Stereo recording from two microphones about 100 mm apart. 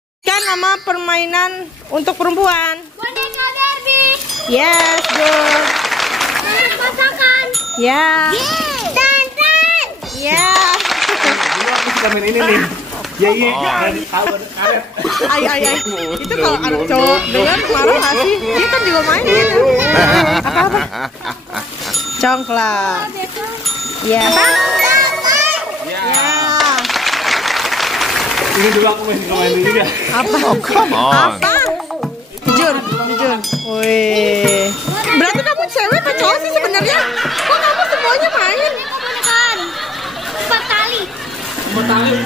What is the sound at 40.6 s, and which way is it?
Children playing, 10° right (ahead or behind).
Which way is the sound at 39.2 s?
Centre (ahead or behind).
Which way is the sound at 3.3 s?
20° right (ahead or behind).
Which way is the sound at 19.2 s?
15° right (ahead or behind).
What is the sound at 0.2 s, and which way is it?
Speech, 5° left (ahead or behind).